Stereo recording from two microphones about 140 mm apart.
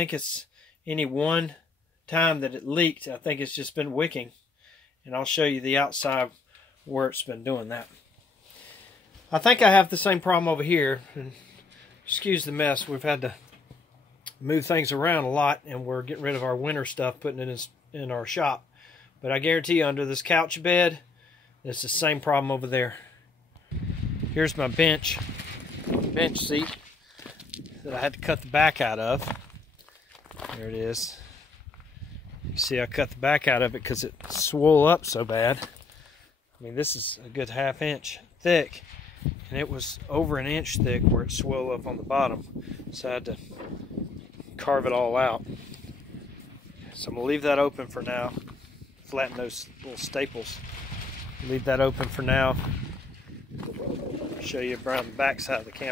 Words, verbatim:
think it's any one time that it leaked. I think it's just been wicking, and I'll show you the outside where it's been doing that. I think I have the same problem over here. And excuse the mess. We've had to move things around a lot, and we're getting rid of our winter stuff, putting it in, in our shop. But I guarantee you, under this couch bed, it's the same problem over there. Here's my bench, bench seat that I had to cut the back out of. There it is. You see I cut the back out of it because it swole up so bad. I mean, this is a good half inch thick, and it was over an inch thick where it swelled up on the bottom. So I had to carve it all out. So I'm going to leave that open for now. Flatten those little staples. Leave that open for now. Show you around the back side of the camera.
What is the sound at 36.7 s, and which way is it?
Speech, 15° left (ahead or behind).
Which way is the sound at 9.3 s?
5° left (ahead or behind).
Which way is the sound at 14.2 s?
20° left (ahead or behind).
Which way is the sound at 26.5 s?
10° left (ahead or behind).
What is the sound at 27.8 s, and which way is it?
Speech, 5° left (ahead or behind).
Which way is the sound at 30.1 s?
5° left (ahead or behind).